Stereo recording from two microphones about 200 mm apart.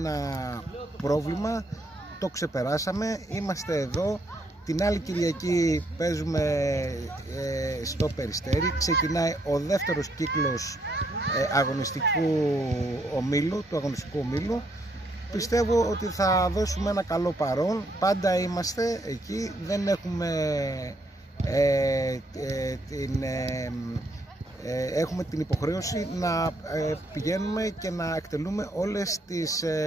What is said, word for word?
Ένα πρόβλημα, το ξεπεράσαμε, είμαστε εδώ. Την άλλη Κυριακή παίζουμε ε, στο Περιστέρι. Ξεκινάει ο δεύτερος κύκλος ε, αγωνιστικού ομίλου, του αγωνιστικού ομίλου. Πιστεύω ότι θα δώσουμε ένα καλό παρόν. Πάντα είμαστε εκεί, δεν έχουμε ε, ε, την... Ε, ε, έχουμε την υποχρέωση να ε, πηγαίνουμε και να εκτελούμε όλες τις... Ε,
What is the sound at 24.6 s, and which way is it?
Speech, 15° left (ahead or behind).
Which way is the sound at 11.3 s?
15° left (ahead or behind).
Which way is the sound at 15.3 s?
15° left (ahead or behind).